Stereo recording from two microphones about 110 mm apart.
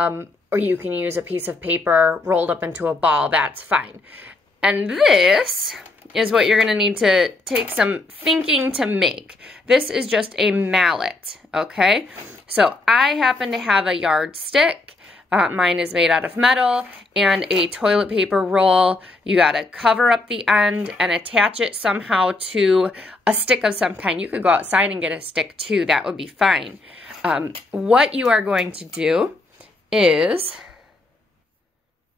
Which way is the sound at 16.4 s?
10° right (ahead or behind).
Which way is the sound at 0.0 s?
20° right (ahead or behind).